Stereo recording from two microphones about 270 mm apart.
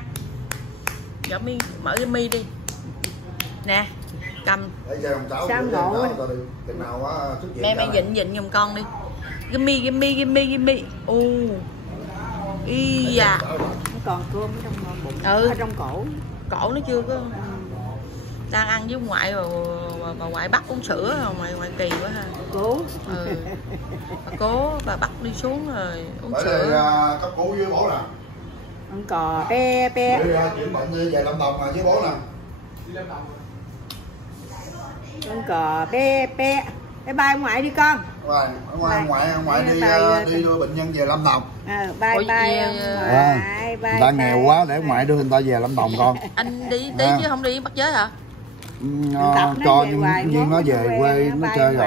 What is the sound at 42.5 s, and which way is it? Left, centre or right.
A woman's voice, centre.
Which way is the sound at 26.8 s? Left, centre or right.
Centre.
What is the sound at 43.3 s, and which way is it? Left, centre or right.
Speech, centre.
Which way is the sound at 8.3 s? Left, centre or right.
Left.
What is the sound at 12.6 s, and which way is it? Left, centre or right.
Speech, left.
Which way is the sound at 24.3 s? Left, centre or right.
Left.